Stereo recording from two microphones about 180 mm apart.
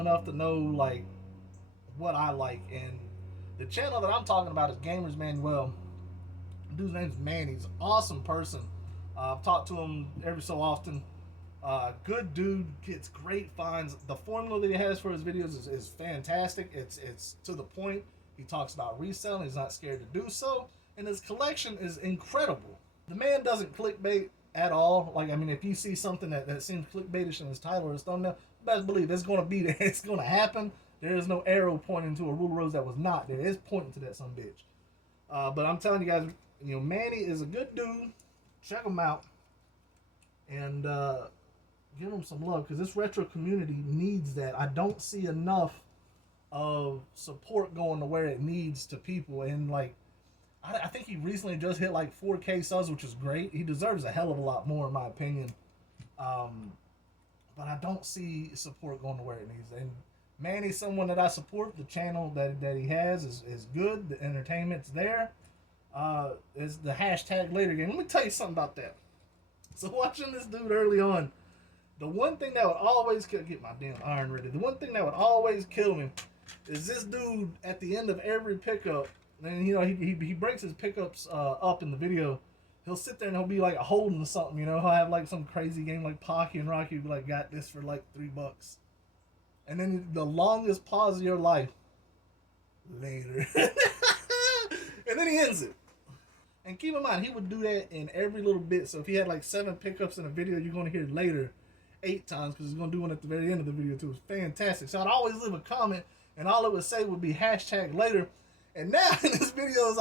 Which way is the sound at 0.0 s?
40° right (ahead or behind).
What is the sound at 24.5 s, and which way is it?
Speech, 35° right (ahead or behind).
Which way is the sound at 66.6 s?
35° right (ahead or behind).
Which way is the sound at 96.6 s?
40° right (ahead or behind).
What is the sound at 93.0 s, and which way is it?
Giggle, 40° right (ahead or behind).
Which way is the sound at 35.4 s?
40° right (ahead or behind).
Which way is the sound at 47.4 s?
40° right (ahead or behind).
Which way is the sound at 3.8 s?
40° right (ahead or behind).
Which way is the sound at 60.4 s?
35° right (ahead or behind).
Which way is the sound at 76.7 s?
45° right (ahead or behind).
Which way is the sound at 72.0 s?
40° right (ahead or behind).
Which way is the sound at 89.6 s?
40° right (ahead or behind).